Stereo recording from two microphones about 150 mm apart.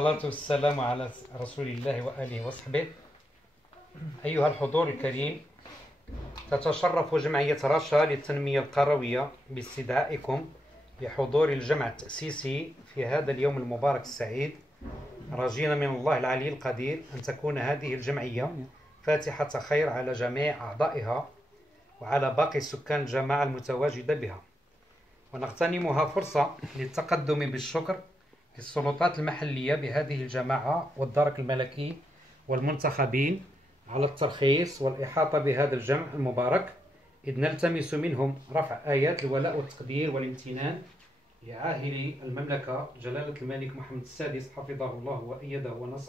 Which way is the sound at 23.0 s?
Centre (ahead or behind).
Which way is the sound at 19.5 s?
5° left (ahead or behind).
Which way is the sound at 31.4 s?
30° right (ahead or behind).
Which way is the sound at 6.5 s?
5° left (ahead or behind).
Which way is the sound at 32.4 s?
75° right (ahead or behind).